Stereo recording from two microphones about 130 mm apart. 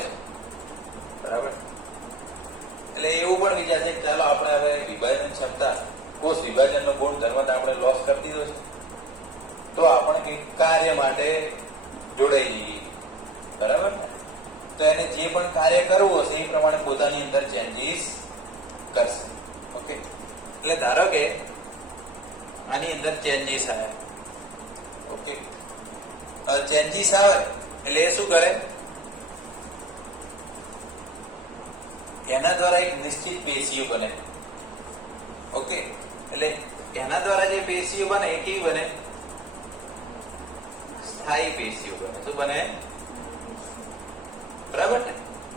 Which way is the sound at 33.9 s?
40° left (ahead or behind).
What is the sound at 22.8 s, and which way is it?
A man's voice, 5° left (ahead or behind).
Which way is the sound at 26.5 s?
25° left (ahead or behind).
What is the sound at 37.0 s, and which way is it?
A woman's voice, centre (ahead or behind).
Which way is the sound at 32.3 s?
20° left (ahead or behind).